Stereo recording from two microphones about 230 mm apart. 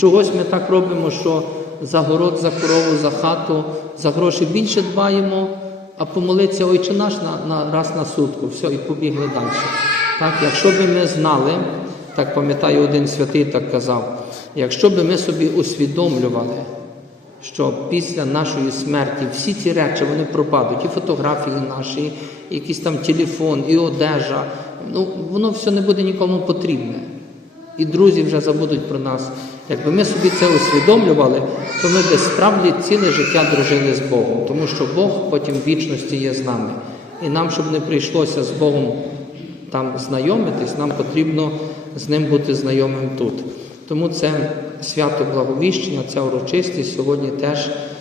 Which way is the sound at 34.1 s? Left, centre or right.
Right.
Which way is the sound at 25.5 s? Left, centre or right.
Right.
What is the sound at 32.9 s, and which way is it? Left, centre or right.
A man's voice, right.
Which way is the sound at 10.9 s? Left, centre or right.
Right.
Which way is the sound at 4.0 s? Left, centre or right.
Right.